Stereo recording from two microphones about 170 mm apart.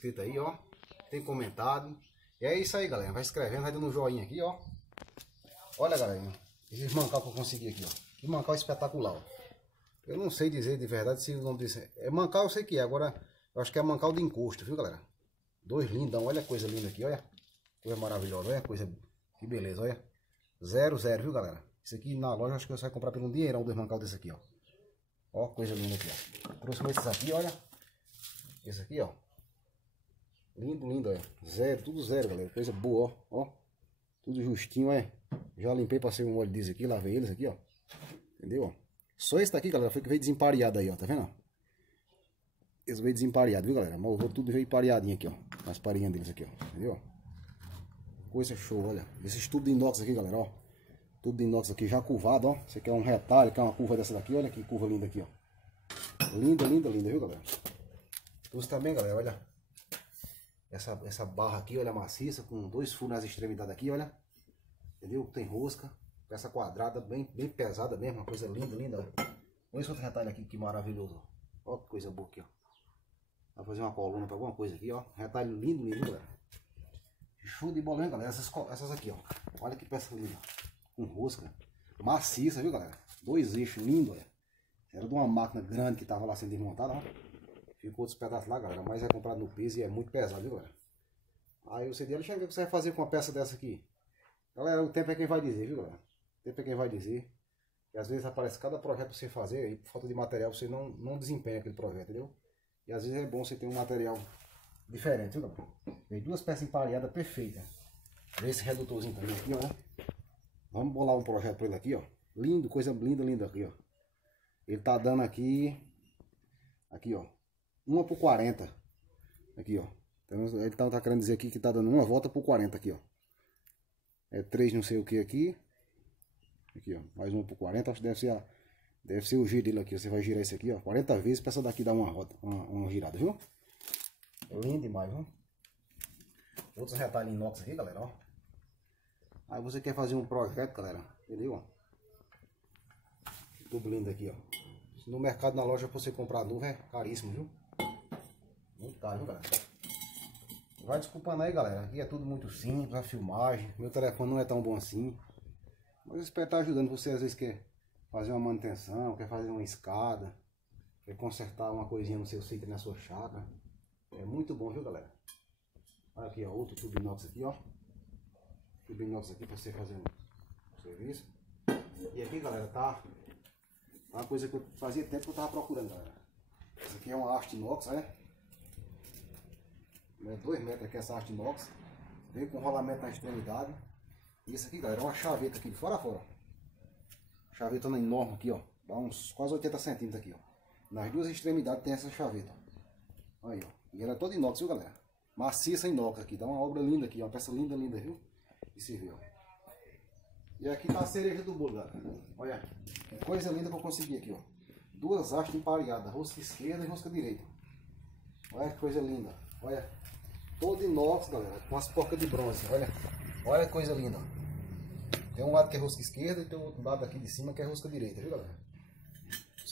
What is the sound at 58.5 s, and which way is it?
Speech, 40° right (ahead or behind).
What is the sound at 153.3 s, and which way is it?
Speech, 50° right (ahead or behind).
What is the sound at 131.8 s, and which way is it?
Speech, 55° right (ahead or behind).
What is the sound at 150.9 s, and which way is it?
Speech, 15° right (ahead or behind).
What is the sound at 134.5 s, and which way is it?
Speech, 35° right (ahead or behind).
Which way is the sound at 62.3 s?
15° right (ahead or behind).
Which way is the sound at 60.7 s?
50° right (ahead or behind).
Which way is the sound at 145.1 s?
70° right (ahead or behind).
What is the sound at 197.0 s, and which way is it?
Speech, 15° right (ahead or behind).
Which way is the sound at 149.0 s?
35° right (ahead or behind).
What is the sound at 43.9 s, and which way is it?
Speech, 45° right (ahead or behind).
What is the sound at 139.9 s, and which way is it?
Speech, 40° right (ahead or behind).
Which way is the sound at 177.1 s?
25° right (ahead or behind).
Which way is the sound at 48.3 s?
50° right (ahead or behind).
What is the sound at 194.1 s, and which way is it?
Speech, 30° right (ahead or behind).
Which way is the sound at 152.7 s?
30° right (ahead or behind).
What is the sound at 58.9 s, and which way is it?
Speech, 55° right (ahead or behind).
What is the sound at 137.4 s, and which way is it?
Speech, 20° right (ahead or behind).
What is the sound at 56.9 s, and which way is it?
Speech, 50° right (ahead or behind).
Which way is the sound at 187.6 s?
25° right (ahead or behind).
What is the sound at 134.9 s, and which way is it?
Speech, 25° right (ahead or behind).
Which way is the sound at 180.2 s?
20° right (ahead or behind).